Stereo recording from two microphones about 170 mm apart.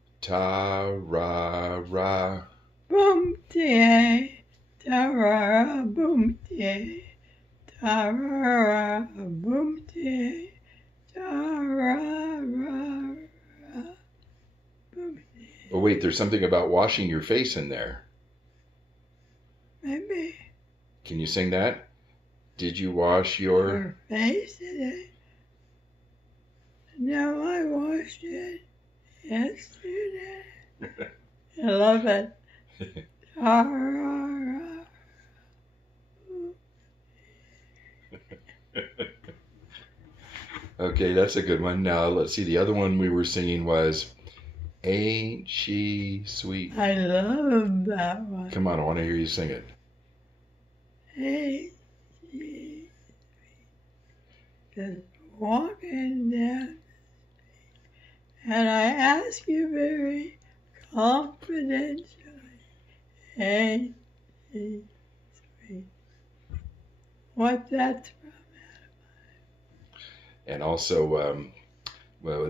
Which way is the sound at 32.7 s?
25° right (ahead or behind).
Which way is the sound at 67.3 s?
10° right (ahead or behind).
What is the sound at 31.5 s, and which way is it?
Speech, 5° right (ahead or behind).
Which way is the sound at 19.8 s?
5° right (ahead or behind).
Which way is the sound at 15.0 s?
10° right (ahead or behind).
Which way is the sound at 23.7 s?
5° right (ahead or behind).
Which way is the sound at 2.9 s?
10° right (ahead or behind).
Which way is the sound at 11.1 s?
5° right (ahead or behind).